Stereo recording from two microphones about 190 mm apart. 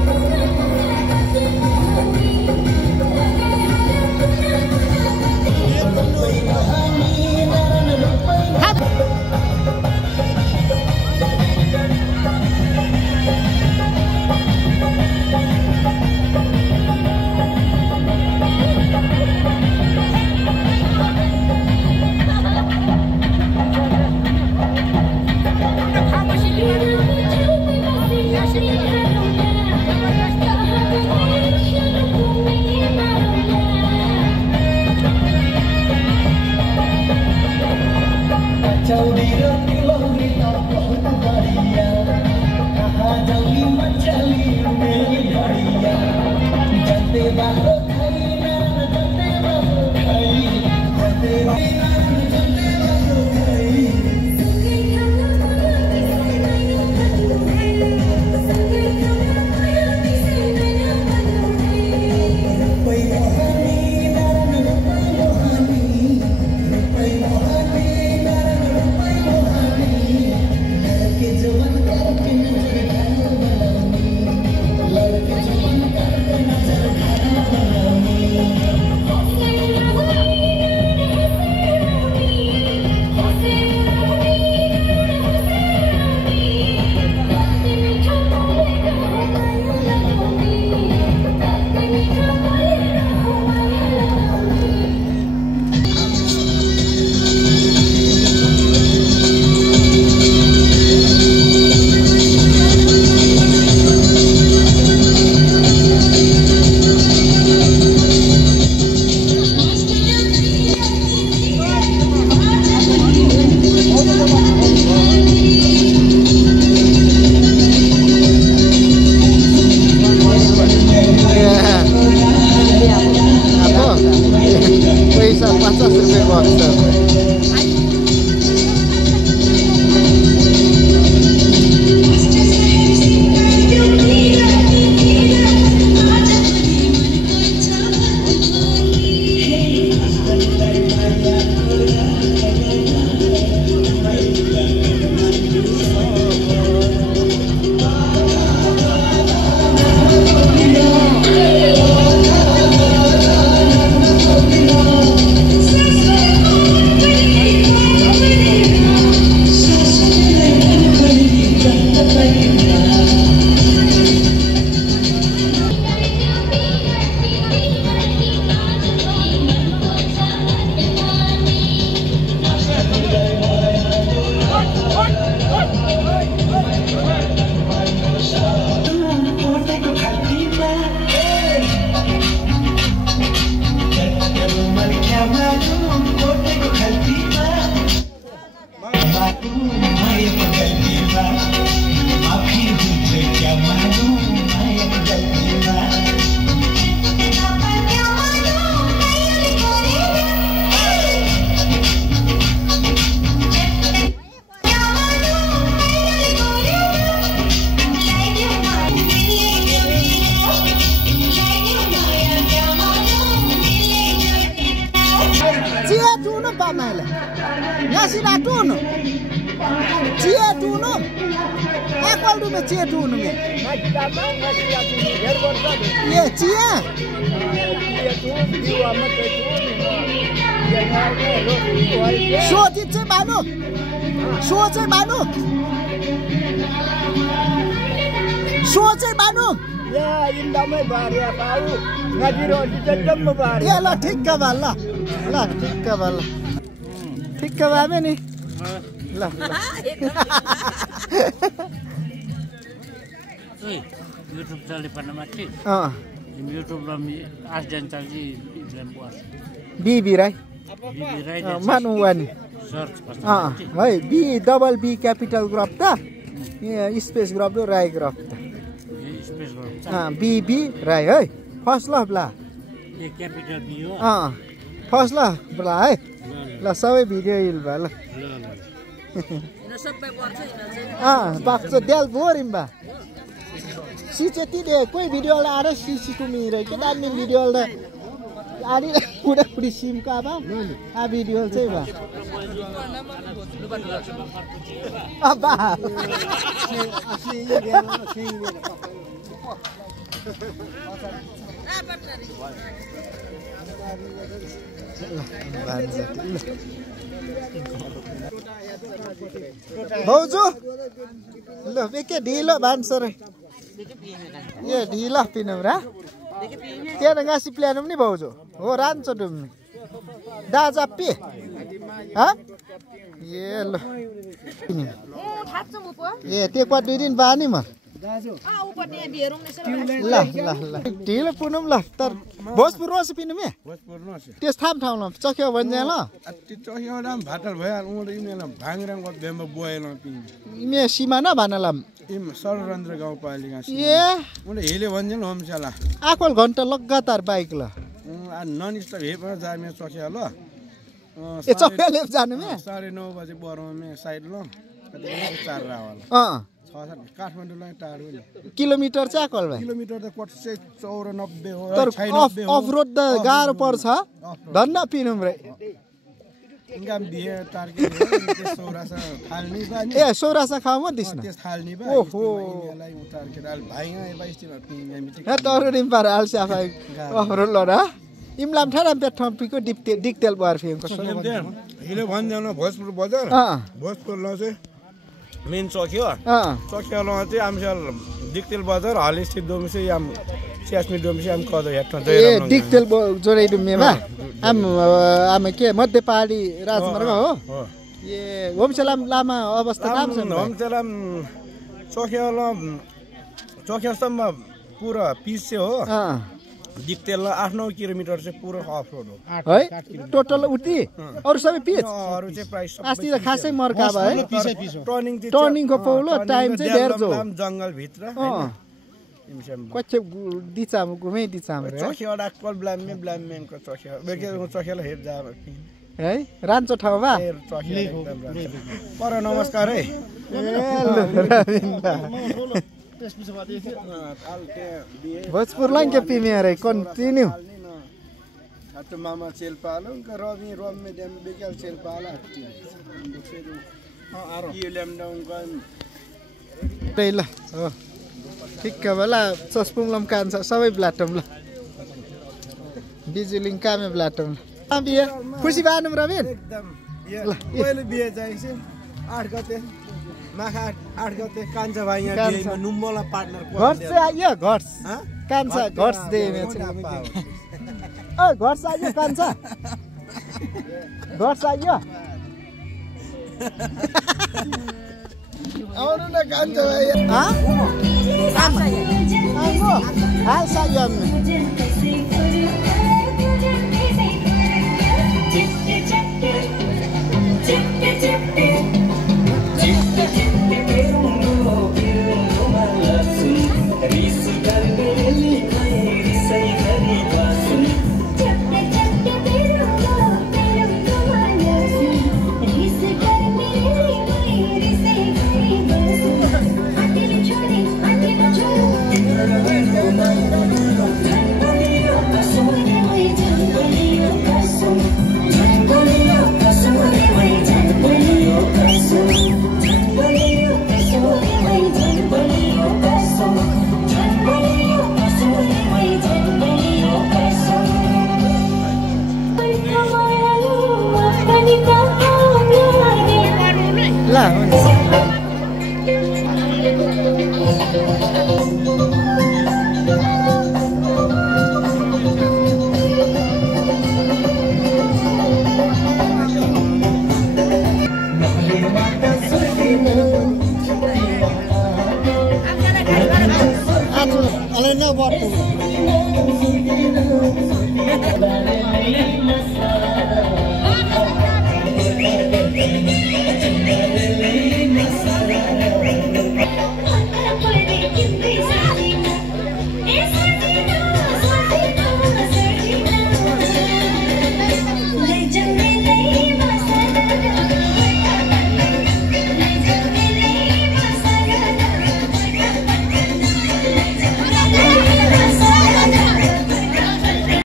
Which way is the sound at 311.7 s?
5° right (ahead or behind).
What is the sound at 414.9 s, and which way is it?
A man's voice, 10° right (ahead or behind).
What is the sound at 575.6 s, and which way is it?
Music, 65° right (ahead or behind).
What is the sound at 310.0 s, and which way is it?
Speech, 10° right (ahead or behind).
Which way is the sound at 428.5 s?
10° right (ahead or behind).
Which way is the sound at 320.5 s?
Centre (ahead or behind).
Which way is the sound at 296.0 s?
55° right (ahead or behind).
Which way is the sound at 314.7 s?
5° right (ahead or behind).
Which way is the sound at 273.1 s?
25° right (ahead or behind).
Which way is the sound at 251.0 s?
20° right (ahead or behind).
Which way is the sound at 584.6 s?
70° right (ahead or behind).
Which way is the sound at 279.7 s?
55° right (ahead or behind).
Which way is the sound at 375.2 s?
5° right (ahead or behind).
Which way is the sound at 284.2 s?
30° right (ahead or behind).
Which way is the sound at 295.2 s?
25° right (ahead or behind).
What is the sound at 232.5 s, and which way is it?
Speech, 20° right (ahead or behind).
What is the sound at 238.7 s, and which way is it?
Music, 25° right (ahead or behind).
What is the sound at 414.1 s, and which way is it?
Speech, 45° left (ahead or behind).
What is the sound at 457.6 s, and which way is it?
Speech, 15° left (ahead or behind).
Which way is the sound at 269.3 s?
10° right (ahead or behind).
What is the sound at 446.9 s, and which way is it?
Speech, 10° right (ahead or behind).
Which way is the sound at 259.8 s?
10° right (ahead or behind).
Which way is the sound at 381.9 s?
5° right (ahead or behind).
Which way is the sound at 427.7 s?
45° left (ahead or behind).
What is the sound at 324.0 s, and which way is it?
Speech, 70° left (ahead or behind).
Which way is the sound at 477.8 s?
60° right (ahead or behind).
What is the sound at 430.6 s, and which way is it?
Speech, centre (ahead or behind).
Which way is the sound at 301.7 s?
70° right (ahead or behind).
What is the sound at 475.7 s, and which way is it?
Speech, 30° right (ahead or behind).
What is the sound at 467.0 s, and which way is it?
Speech, 30° right (ahead or behind).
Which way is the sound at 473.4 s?
10° right (ahead or behind).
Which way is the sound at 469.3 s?
10° right (ahead or behind).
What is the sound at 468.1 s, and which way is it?
Speech, 5° left (ahead or behind).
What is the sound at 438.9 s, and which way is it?
Speech, 25° right (ahead or behind).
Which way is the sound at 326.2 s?
10° left (ahead or behind).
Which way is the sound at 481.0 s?
60° right (ahead or behind).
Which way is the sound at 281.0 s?
10° right (ahead or behind).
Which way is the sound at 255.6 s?
5° right (ahead or behind).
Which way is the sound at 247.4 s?
10° right (ahead or behind).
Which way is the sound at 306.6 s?
65° right (ahead or behind).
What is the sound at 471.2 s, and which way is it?
Speech, 10° left (ahead or behind).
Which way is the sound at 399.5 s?
5° right (ahead or behind).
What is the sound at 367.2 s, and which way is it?
A man's voice, 10° right (ahead or behind).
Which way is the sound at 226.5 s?
20° right (ahead or behind).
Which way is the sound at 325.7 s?
25° left (ahead or behind).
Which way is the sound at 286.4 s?
30° right (ahead or behind).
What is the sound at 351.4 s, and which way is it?
Speech, centre (ahead or behind).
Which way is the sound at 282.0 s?
15° right (ahead or behind).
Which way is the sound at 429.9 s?
50° left (ahead or behind).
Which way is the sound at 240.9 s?
20° right (ahead or behind).